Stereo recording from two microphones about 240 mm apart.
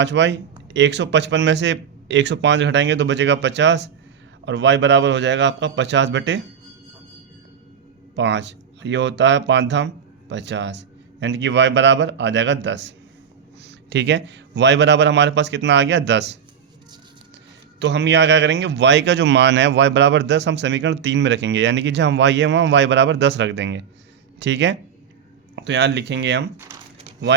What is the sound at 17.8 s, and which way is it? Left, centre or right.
A man's voice, right.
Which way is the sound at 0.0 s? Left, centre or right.
Right.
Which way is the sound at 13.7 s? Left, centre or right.
Right.